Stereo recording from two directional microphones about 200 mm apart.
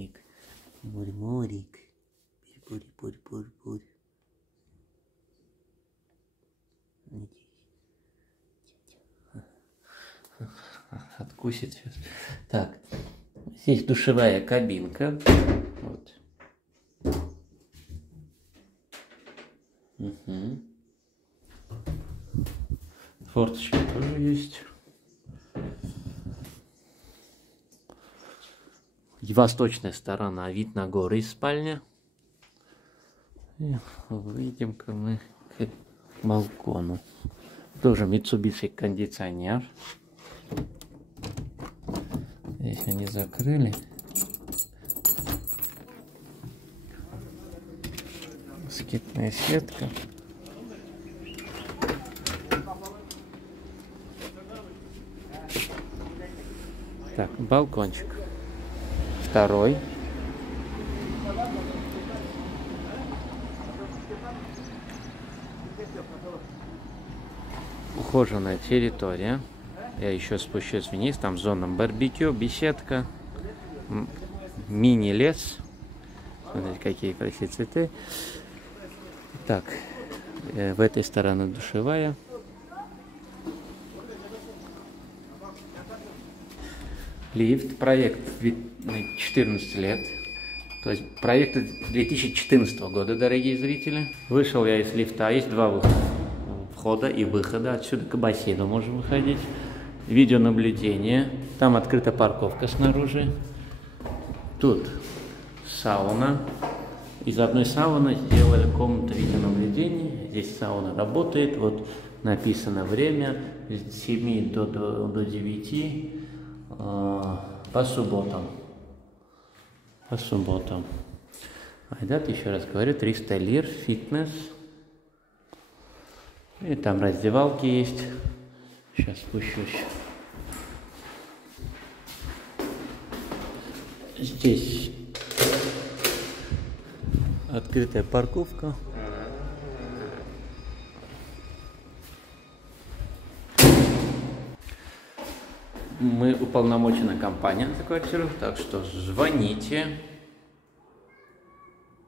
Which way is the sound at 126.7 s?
5° right (ahead or behind).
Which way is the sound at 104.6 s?
20° right (ahead or behind).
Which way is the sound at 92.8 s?
5° left (ahead or behind).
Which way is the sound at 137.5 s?
20° right (ahead or behind).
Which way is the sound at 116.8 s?
20° right (ahead or behind).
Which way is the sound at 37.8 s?
15° right (ahead or behind).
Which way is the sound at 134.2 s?
30° right (ahead or behind).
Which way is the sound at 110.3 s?
15° right (ahead or behind).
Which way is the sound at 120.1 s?
15° right (ahead or behind).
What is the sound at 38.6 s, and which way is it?
Speech, 5° left (ahead or behind).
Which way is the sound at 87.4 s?
5° right (ahead or behind).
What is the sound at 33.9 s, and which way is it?
Speech, 15° left (ahead or behind).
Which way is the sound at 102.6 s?
35° right (ahead or behind).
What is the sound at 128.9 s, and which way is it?
Speech, 45° right (ahead or behind).